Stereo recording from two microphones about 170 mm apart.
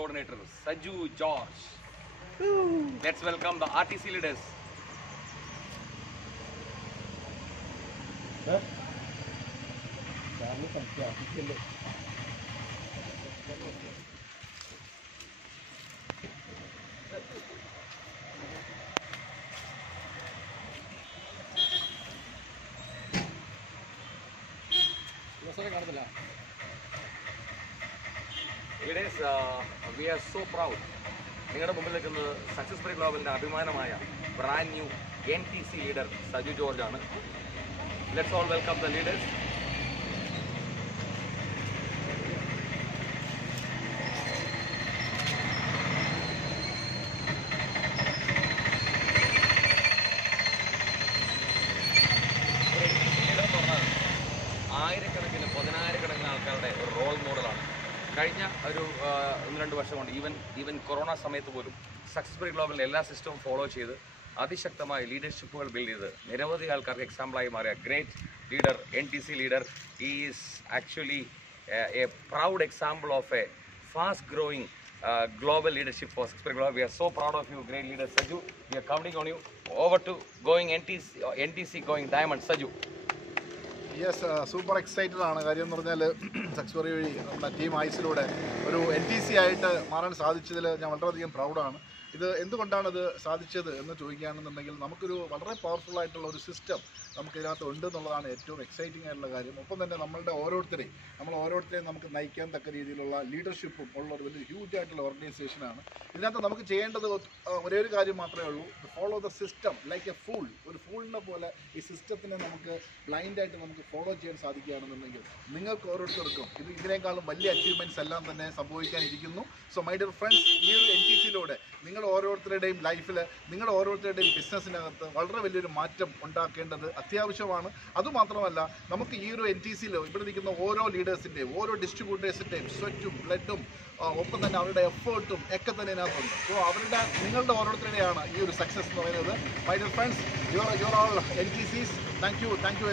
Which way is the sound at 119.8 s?
Centre (ahead or behind).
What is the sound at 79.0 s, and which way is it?
Speech, 5° right (ahead or behind).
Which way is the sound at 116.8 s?
5° right (ahead or behind).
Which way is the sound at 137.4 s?
5° left (ahead or behind).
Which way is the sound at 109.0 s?
15° right (ahead or behind).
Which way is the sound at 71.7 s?
10° right (ahead or behind).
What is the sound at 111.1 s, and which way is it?
Speech, 40° right (ahead or behind).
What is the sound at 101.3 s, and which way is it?
Speech, 45° left (ahead or behind).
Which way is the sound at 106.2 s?
10° left (ahead or behind).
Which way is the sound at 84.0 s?
5° left (ahead or behind).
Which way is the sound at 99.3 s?
20° left (ahead or behind).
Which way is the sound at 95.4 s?
5° left (ahead or behind).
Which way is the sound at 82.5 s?
35° left (ahead or behind).